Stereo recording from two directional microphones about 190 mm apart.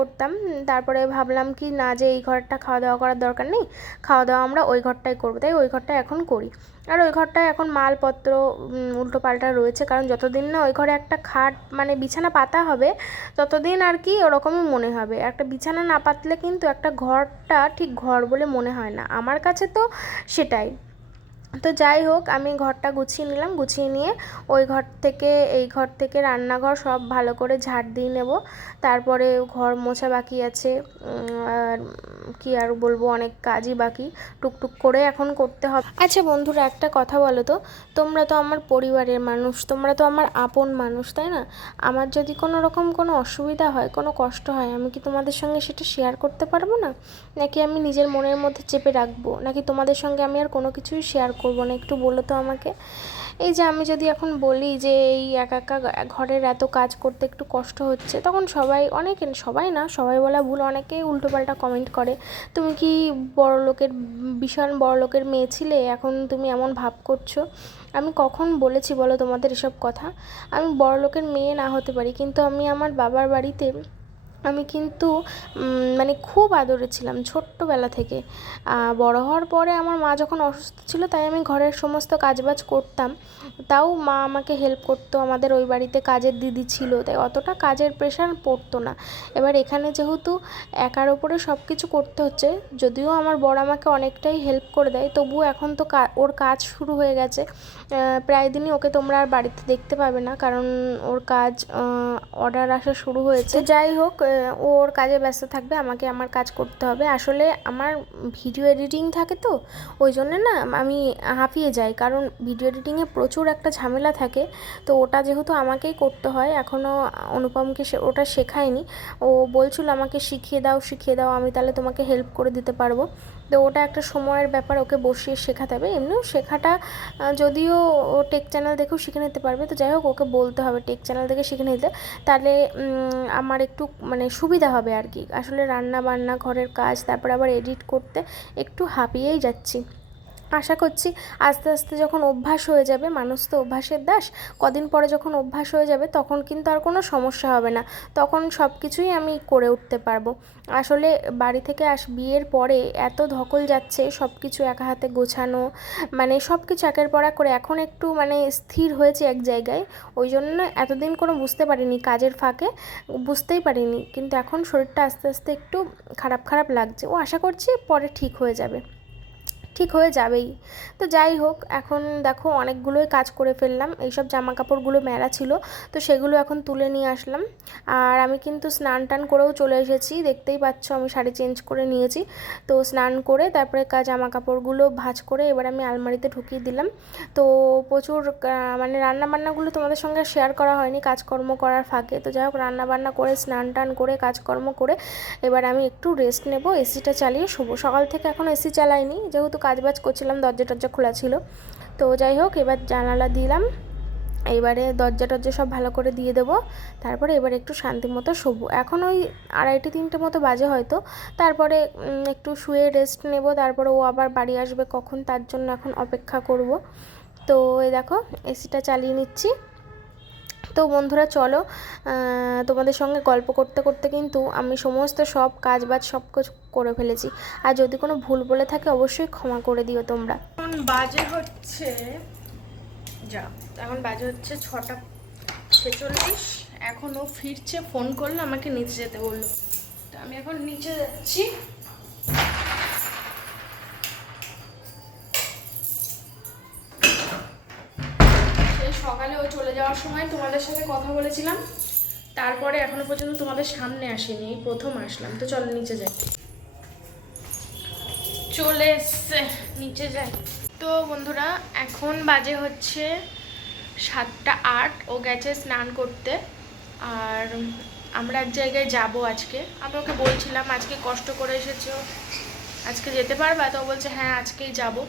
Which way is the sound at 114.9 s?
20° right (ahead or behind).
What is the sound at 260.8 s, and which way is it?
A woman's voice, 5° left (ahead or behind).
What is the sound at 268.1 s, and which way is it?
Speech, 5° left (ahead or behind).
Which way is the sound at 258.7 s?
5° left (ahead or behind).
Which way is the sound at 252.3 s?
Centre (ahead or behind).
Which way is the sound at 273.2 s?
5° left (ahead or behind).